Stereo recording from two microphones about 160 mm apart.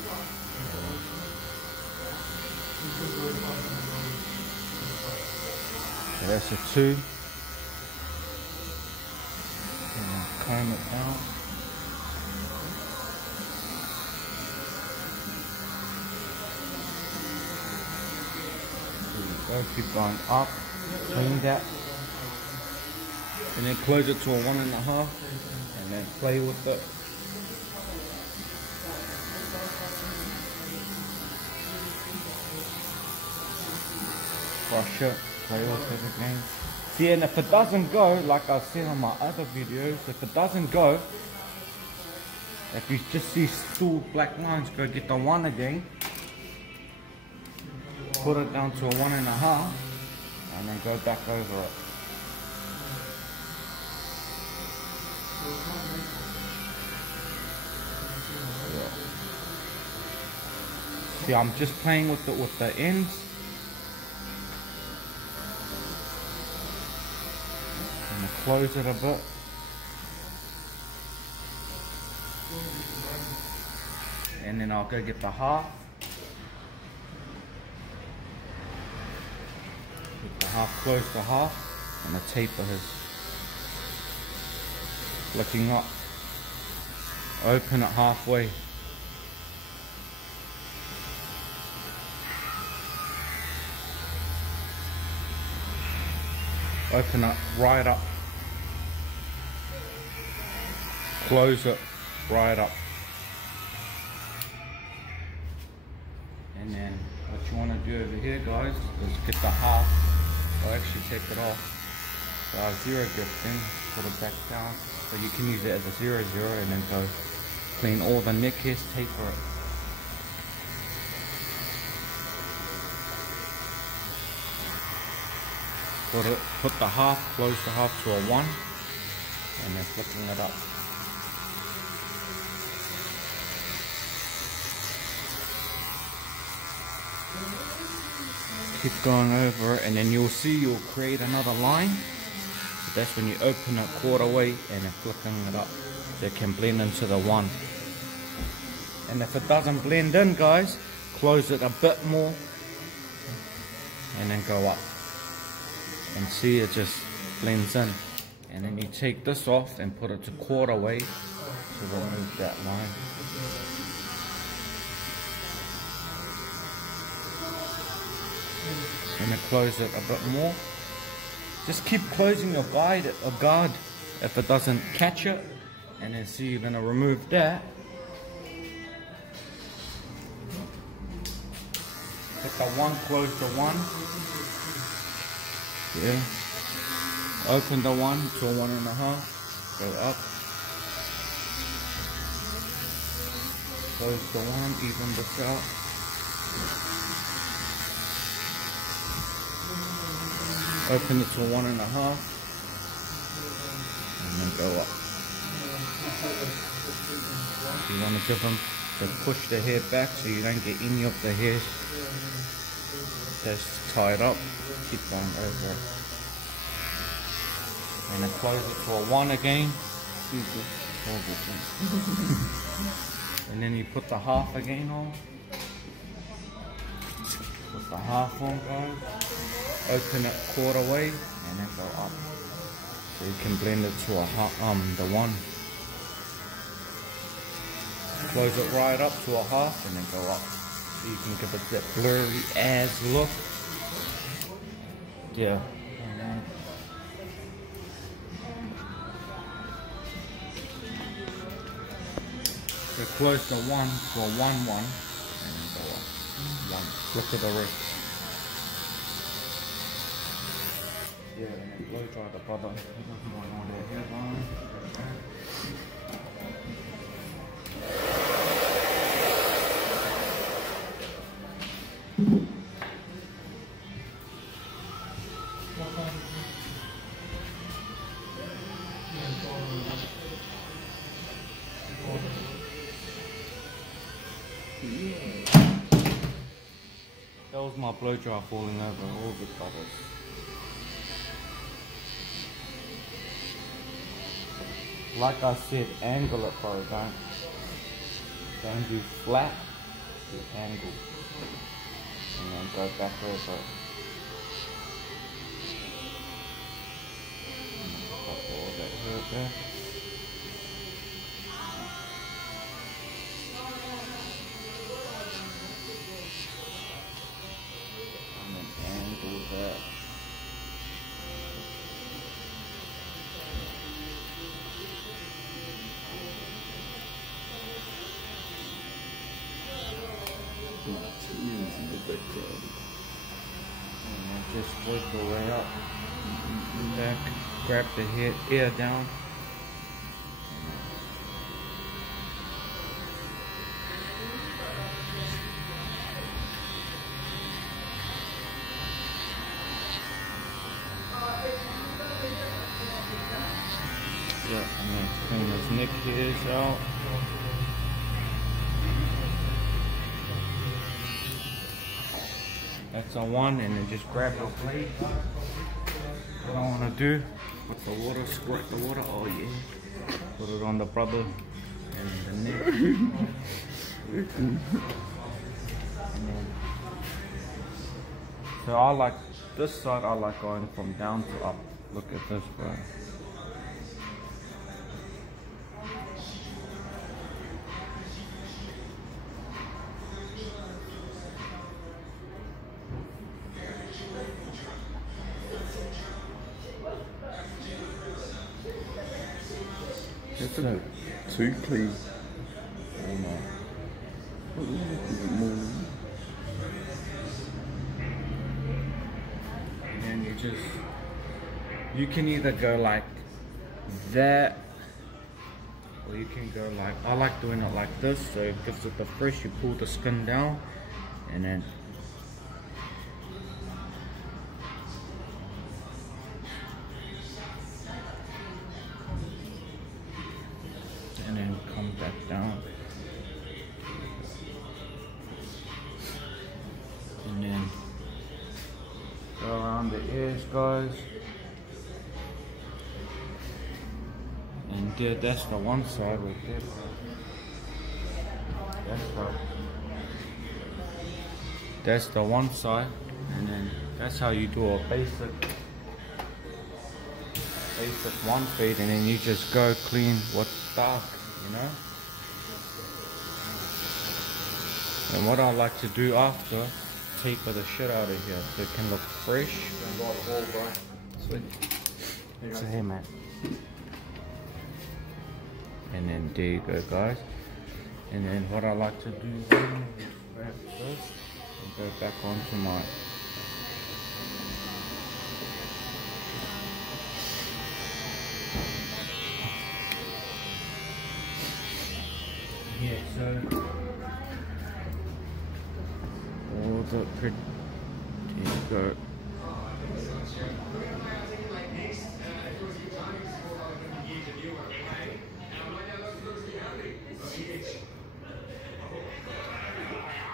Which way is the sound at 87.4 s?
90° right.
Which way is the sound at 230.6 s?
90° right.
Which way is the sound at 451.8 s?
80° right.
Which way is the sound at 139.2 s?
65° right (ahead or behind).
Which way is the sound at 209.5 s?
75° right (ahead or behind).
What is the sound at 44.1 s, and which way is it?
A man's voice, 90° right.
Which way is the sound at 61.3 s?
85° right.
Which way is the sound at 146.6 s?
45° right (ahead or behind).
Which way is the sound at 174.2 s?
65° right (ahead or behind).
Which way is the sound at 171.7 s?
80° right.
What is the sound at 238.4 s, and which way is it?
Speech, 65° right (ahead or behind).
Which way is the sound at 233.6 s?
70° right (ahead or behind).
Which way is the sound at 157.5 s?
60° right (ahead or behind).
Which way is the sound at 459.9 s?
75° right (ahead or behind).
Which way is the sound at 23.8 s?
90° right.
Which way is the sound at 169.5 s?
70° right (ahead or behind).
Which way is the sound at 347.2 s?
10° right (ahead or behind).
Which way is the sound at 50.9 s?
60° right (ahead or behind).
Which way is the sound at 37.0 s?
75° right (ahead or behind).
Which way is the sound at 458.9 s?
90° right.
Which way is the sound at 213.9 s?
80° right.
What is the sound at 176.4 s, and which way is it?
Speech, 75° right (ahead or behind).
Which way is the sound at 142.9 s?
65° right (ahead or behind).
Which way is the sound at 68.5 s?
75° right (ahead or behind).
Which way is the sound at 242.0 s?
60° right (ahead or behind).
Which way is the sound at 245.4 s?
40° right (ahead or behind).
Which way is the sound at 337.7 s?
90° right.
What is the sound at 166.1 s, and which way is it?
Electric shaver, 15° right (ahead or behind).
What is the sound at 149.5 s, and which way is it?
Speech, 90° right.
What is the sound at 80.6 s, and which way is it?
Speech, 85° right.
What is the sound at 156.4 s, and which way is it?
Speech, 80° right.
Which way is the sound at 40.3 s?
65° right (ahead or behind).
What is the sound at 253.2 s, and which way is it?
Speech, 80° left.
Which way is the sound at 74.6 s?
90° right.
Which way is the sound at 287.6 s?
45° right (ahead or behind).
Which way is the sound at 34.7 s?
70° right (ahead or behind).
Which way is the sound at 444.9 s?
40° right (ahead or behind).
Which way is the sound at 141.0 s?
90° right.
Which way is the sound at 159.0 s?
75° right (ahead or behind).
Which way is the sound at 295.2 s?
30° right (ahead or behind).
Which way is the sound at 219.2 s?
45° right (ahead or behind).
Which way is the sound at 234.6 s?
50° right (ahead or behind).